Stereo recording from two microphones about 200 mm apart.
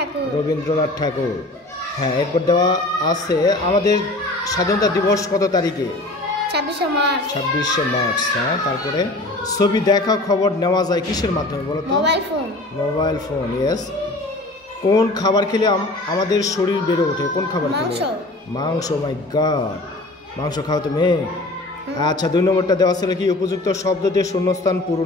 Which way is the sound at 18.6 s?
20° left (ahead or behind).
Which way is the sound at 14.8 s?
20° left (ahead or behind).